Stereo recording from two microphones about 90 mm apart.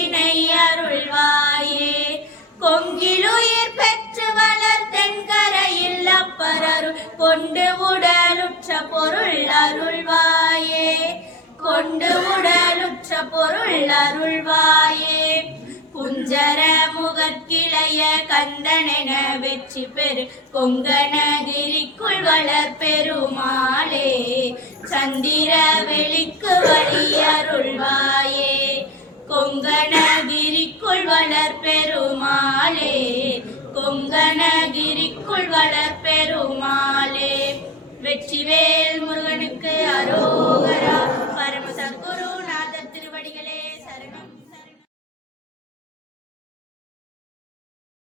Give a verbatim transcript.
அருள்வாயே கொங்கிலுயிர் பெற்று வளர் தென்கரையில் அப்பரருள் கொண்டு உடலுற்ற பொருள் அருள்வாயே கொண்டு உடலுற்ற பொருள் அருள்வாயே குஞ்சர முகக்கிளைய கந்தனென வெற்றி பெரு கொங்கணகிரிக்குள் வளர் பெருமாளே சந்திர வெளிக்கு வழி அருள்வாயே கொங்கணகிரிக்குள் வளர் பெருமாளே கொங்கணகிரிக்குள் வளர் பெருமாளே வெற்றிவேல் முருகனுக்கு அரோகரா. பரம சத்குருநாதர் திருவடிகளே சரணம்.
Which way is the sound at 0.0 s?
20° left (ahead or behind).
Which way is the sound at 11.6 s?
25° left (ahead or behind).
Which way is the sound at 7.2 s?
25° left (ahead or behind).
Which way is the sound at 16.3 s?
25° left (ahead or behind).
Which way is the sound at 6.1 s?
25° left (ahead or behind).